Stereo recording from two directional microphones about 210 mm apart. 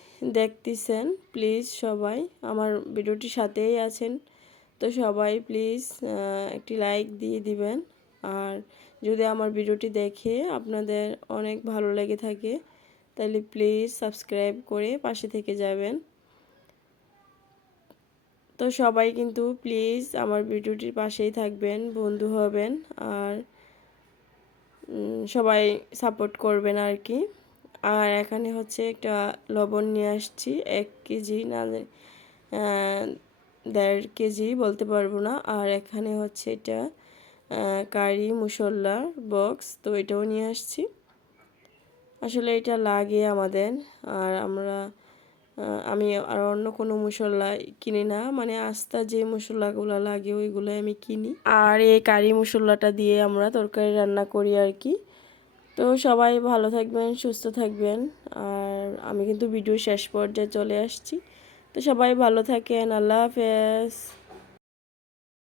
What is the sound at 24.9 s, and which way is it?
Speech, 25° left (ahead or behind).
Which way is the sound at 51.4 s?
45° left (ahead or behind).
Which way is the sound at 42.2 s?
25° left (ahead or behind).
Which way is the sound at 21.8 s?
25° left (ahead or behind).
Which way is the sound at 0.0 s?
30° left (ahead or behind).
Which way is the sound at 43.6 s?
25° left (ahead or behind).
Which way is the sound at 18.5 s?
30° left (ahead or behind).